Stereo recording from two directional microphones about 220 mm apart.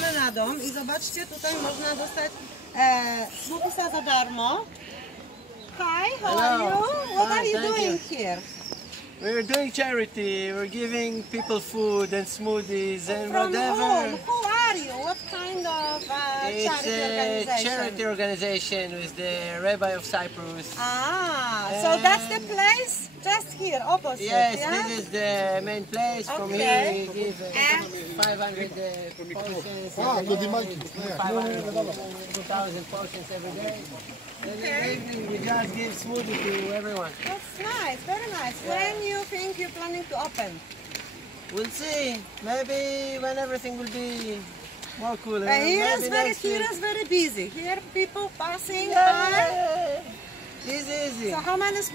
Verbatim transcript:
Na dom i zobaczcie, tutaj można dostać e, smoothiesa za darmo. Hi, how Hello. are you? What Hi, are you doing you. here? We're doing charity. We're giving people food and smoothies and From whatever. Whom? Who are you? What kind of uh, it's charity organization? It's a charity organization with the Rabbi of Cyprus. Ah, and so that's the place? Just here, opposite, Yes, yeah? this is the main place. Okay. From here we give uh, five hundred uh, portions, ah, five hundred, two thousand portions every day. Okay. We just give smoothie to everyone. That's nice, very nice. Yeah. When you think you're planning to open? We'll see. Maybe when everything will be more cooler. Uh, here is very, here is very busy. Here people passing yeah, by. Yeah, yeah, yeah. Easy, easy. So how many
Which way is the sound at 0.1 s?
40° left (ahead or behind).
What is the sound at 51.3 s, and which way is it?
Speech, 10° left (ahead or behind).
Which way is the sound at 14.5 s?
10° left (ahead or behind).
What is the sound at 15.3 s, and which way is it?
Speech, 15° left (ahead or behind).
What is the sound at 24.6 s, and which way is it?
Speech, 15° left (ahead or behind).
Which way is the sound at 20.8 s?
15° left (ahead or behind).